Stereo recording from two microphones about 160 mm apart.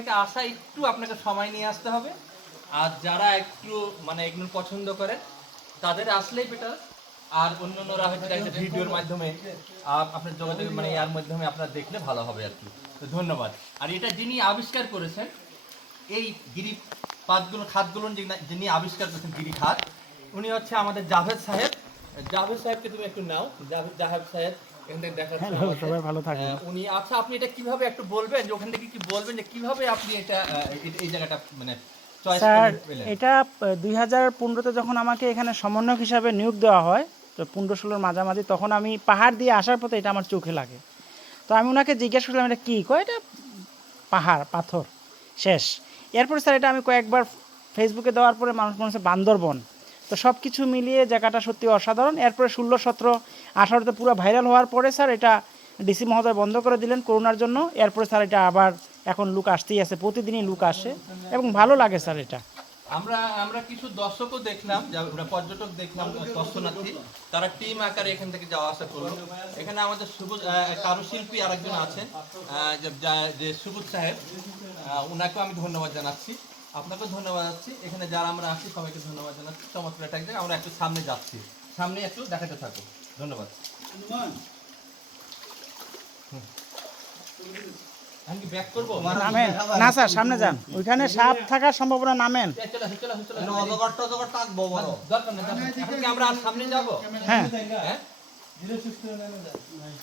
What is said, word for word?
আসা একটু আপনাকে সময় নিয়ে আসতে হবে। আর যারা একটু মানে এগুলো পছন্দ করেন তাদের আসলেই বেটার। আর অন্যান্যরা হয়তো একটা ভিডিওর মাধ্যমে আপনার যোগাযোগ মানে ইয়ার মাধ্যমে আপনারা দেখলে ভালো হবে আর কি। তো ধন্যবাদ। আর এটা যিনি আবিষ্কার করেছেন এই গিরি পাতগুলো খাতগুলো যিনি আবিষ্কার করেছেন গিরি খাত, উনি হচ্ছে আমাদের জাভেদ সাহেব। জাভেদ সাহেবকে তুমি একটু নাও। জাভেদ জাহেদ সাহেব এখান থেকে দেখাচ্ছেন, সবাই ভালো থাকেন উনি। আচ্ছা আপনি এটা কিভাবে একটু বলবেন যে ওখান থেকে কি বলবেন যে কিভাবে আপনি এটা এই জায়গাটা মানে স্যার? এটা দুই হাজার পনেরোতে যখন আমাকে এখানে সমন্বয়ক হিসাবে নিয়োগ দেওয়া হয়, তো পনেরো ষোলোর মাঝামাঝি, তখন আমি পাহাড় দিয়ে আসার পথে এটা আমার চোখে লাগে। তো আমি ওনাকে জিজ্ঞাসা করলাম এটা কী? কয় এটা পাহাড় পাথর শেষ। এরপরে স্যার এটা আমি কয়েকবার ফেসবুকে দেওয়ার পরে মানুষ মনে হচ্ছে বান্দরবন। তো সব কিছু মিলিয়ে জায়গাটা সত্যি অসাধারণ। এরপরে ষোলো সতেরো আঠারোতে পুরো ভাইরাল হওয়ার পরে স্যার এটা ডিসি মহোদয় বন্ধ করে দিলেন করোনার জন্য। এরপরে স্যার এটা আবার এখন লুক আসতেই আছে, প্রতিদিনই লুক আসে এবং ভালো লাগে স্যার এটা। আমরা আমরা কিছু দর্শকও দেখলাম, পর্যটক দেখলাম দর্শনার্থী, তারা টিম আকারে এখান থেকে যাওয়া আসা করলো। এখানে আমাদের সুবোধ কারুশিল্পী আরেকজন আছেন যে সুবোধ সাহেব, ওনাকেও আমি ধন্যবাদ জানাচ্ছি, আপনাকেও ধন্যবাদ জানাচ্ছি। এখানে যারা আমরা আসছি সবাইকে ধন্যবাদ জানাচ্ছি। চমৎকার একটা জায়গা, আমরা একটু সামনে যাচ্ছি, সামনে একটু দেখাতে থাকো। ধন্যবাদ। আমি ব্যাক করব? নামেন না স্যার, সামনে যান, ওইখানে সাপ থাকার সম্ভাবনা। নামেন, চলো চলো চলো, অজগর টজগর থাকবো, বলো দরকার নেই। আমরা সামনে যাব। হ্যাঁ হ্যাঁ, ধীরে সুস্থে নেমে যান।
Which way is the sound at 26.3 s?
40° right (ahead or behind).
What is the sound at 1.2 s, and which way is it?
Speech, 15° left (ahead or behind).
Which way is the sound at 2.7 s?
55° left (ahead or behind).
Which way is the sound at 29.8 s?
20° left (ahead or behind).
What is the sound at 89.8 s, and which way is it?
Speech, 10° left (ahead or behind).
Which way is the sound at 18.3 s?
15° left (ahead or behind).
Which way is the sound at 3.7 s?
35° left (ahead or behind).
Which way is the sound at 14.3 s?
25° left (ahead or behind).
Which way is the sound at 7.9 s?
45° left (ahead or behind).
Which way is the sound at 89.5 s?
15° right (ahead or behind).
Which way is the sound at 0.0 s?
10° right (ahead or behind).